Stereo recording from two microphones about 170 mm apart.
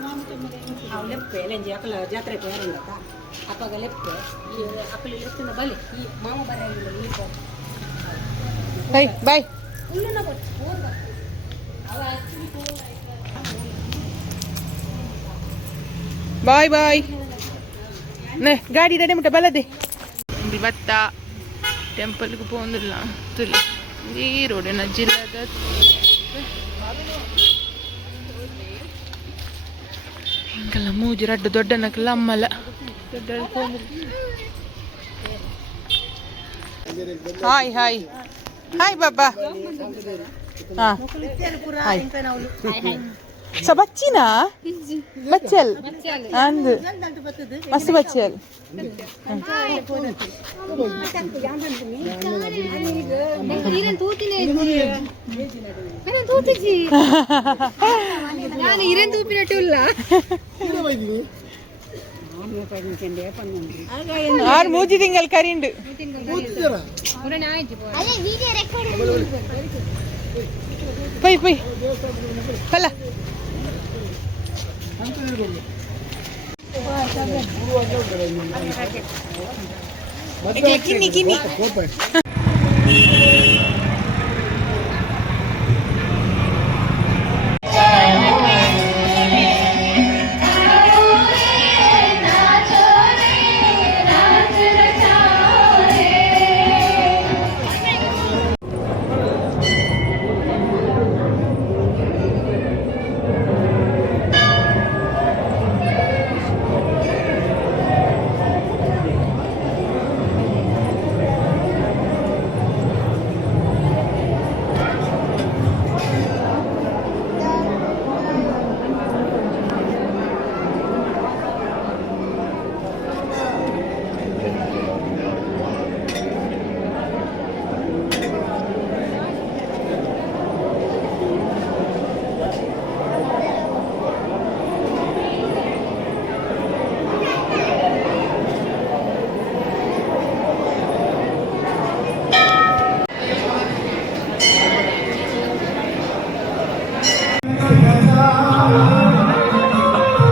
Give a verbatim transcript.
ಅವು ಲೆಪ್ಪೆ ಲೆಂಜಿ ಅಕ್ಕಲ ಜಾತ್ರೆ ಯಾರು ಅಪ್ಪಾಗ ಲೆಪ್ಪೆ ಈ ಅಕ್ಕಲ ಲೆಪ್ಪಿನ ಬಲೆ ಈ ಮಾಮ ಬರೆಯಲ್ಲ ಈ ಬಾಯ್ ಬಾಯ್ ಹುಲ್ಲನ್ನ ಕೊಟ್ಟು ಫೋನ್ ಅವ ಆಕ್ಚುಲಿ ಬಾಯ್ ಬಾಯ್ ನೇ ಗಾಡಿ ರೆಡಿ ಮುಟ್ಟ ಬಲದೆ ಭತ್ತ ಟೆಂಪಲ್ಗೆ ಪೋಂದಿಲ್ಲ ತುಲಿ ಈ ರೋಡಿನ ಜಿಲ್ಲಾದ ಹಿಂಗೆಲ್ಲ ಮೂಜಿ ರಡ್ಡು ದೊಡ್ಡನಕ್ಕೆಲ್ಲ ಅಮ್ಮಲ್ಲ ದೊಡ್ಡ ಹಾಯ್ ಹಾಯ್ ಹಾಯ್ ಬಾಬಾ ಹಾಂ ಹಾಯ್ ಸ ಬಚ್ಚಿನಾ ಬಚ್ಚಲ್ ಅಂದು ಮಸ್ತ್ ಬಚ್ಚಲ್ ಆರು ಮೂಜಿ ತಿಂಗಳು ಕರಿಂಡು ಪೈ ಪೈ ಅಲ್ಲ ಕಿನ್ನಿ ಕಿನ್ನಿ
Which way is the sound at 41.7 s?
85° right.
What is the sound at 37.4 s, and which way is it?
Speech, 15° left (ahead or behind).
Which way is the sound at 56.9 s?
Centre (ahead or behind).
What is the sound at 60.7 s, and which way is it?
Speech, 30° right (ahead or behind).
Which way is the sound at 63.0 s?
45° right (ahead or behind).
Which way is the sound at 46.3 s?
15° left (ahead or behind).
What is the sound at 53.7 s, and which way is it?
Speech, 35° right (ahead or behind).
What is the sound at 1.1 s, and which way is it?
Speech, 5° right (ahead or behind).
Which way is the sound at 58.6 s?
45° right (ahead or behind).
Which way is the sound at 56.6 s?
45° right (ahead or behind).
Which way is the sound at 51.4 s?
85° right.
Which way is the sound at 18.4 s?
10° left (ahead or behind).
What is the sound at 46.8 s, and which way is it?
Speech, 90° right.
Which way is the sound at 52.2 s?
60° right (ahead or behind).